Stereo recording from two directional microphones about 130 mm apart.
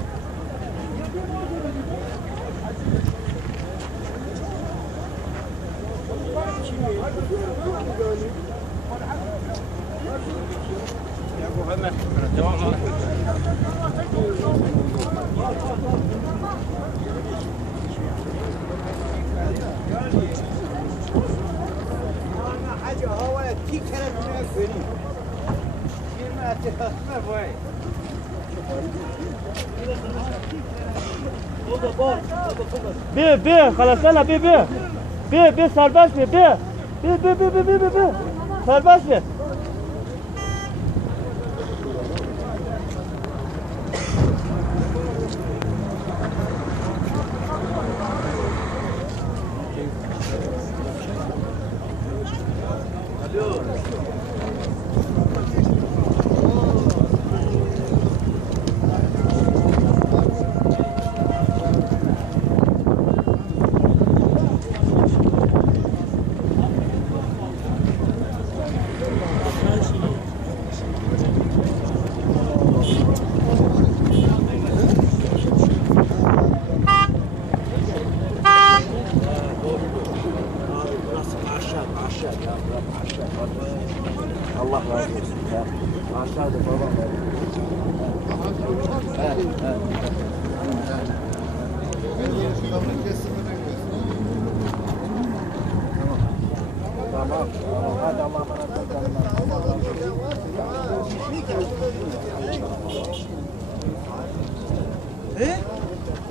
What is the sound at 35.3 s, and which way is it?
Speech, 45° right (ahead or behind).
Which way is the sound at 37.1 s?
40° right (ahead or behind).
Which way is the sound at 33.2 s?
30° right (ahead or behind).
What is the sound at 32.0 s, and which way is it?
Speech, 20° right (ahead or behind).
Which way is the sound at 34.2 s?
30° right (ahead or behind).